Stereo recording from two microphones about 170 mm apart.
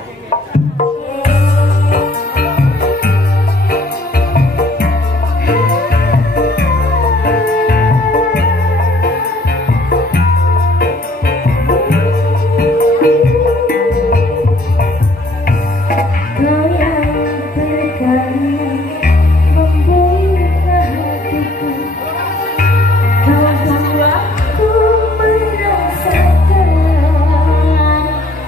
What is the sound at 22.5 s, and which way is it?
Music, 55° left (ahead or behind).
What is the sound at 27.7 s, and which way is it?
Music, 55° left (ahead or behind).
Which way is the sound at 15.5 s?
55° left (ahead or behind).